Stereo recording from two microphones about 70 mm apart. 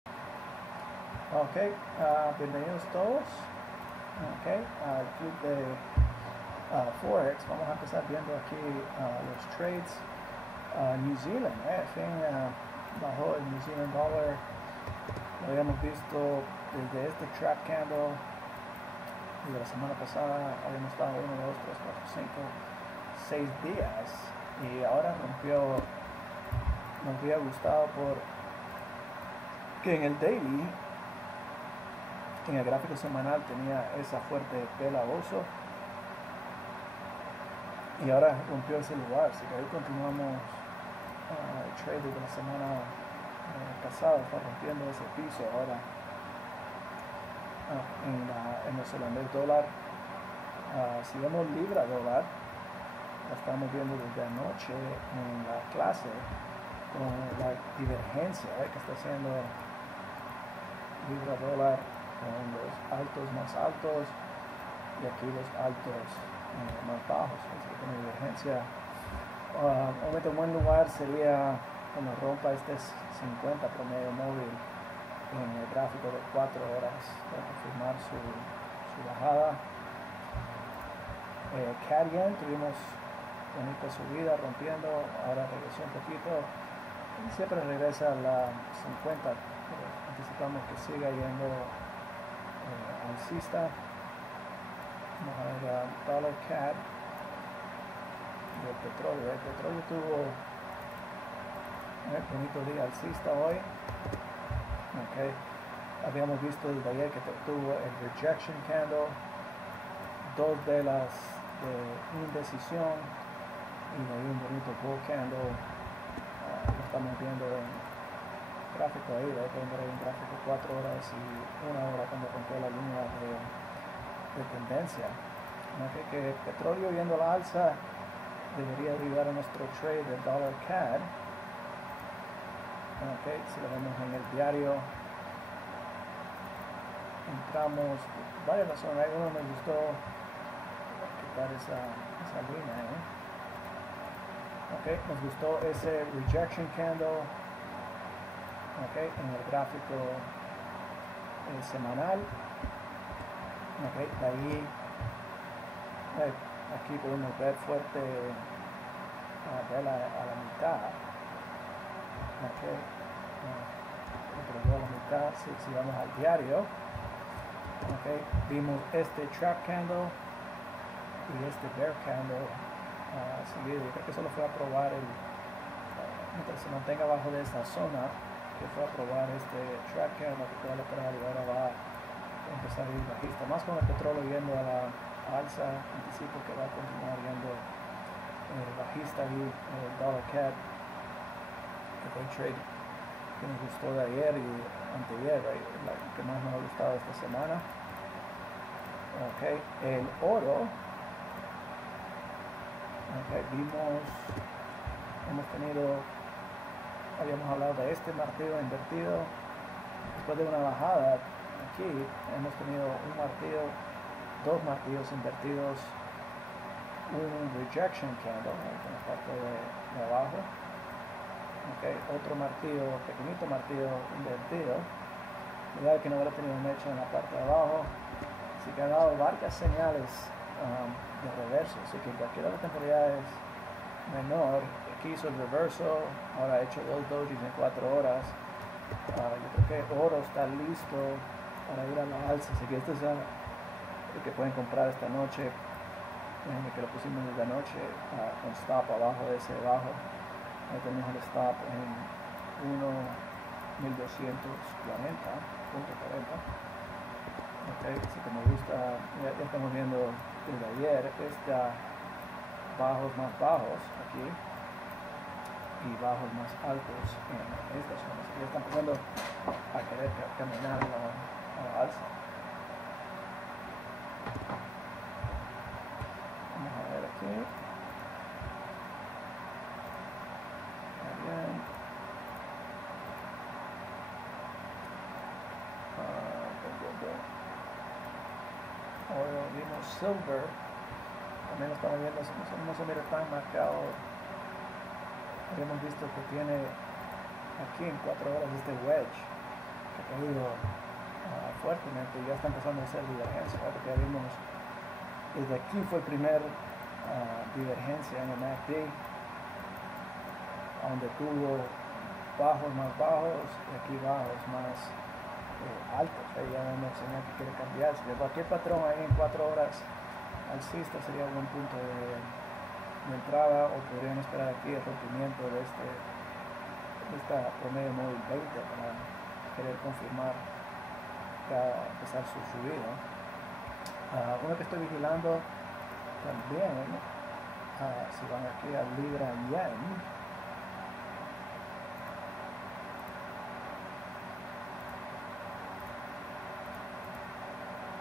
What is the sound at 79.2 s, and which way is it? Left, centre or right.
Speech, centre.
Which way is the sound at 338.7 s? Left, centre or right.
Centre.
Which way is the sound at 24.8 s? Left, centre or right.
Centre.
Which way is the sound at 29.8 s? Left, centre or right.
Centre.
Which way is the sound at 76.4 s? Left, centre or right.
Centre.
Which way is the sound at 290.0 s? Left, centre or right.
Left.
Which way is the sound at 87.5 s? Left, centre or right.
Centre.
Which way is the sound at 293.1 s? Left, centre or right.
Centre.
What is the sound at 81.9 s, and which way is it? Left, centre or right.
Speech, centre.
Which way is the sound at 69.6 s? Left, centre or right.
Centre.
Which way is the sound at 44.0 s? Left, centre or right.
Centre.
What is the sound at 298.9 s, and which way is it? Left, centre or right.
Speech, centre.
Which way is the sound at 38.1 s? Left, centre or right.
Centre.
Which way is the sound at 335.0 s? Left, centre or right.
Centre.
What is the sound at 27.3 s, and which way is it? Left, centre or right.
Speech, centre.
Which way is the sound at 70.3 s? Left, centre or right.
Centre.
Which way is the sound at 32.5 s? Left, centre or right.
Centre.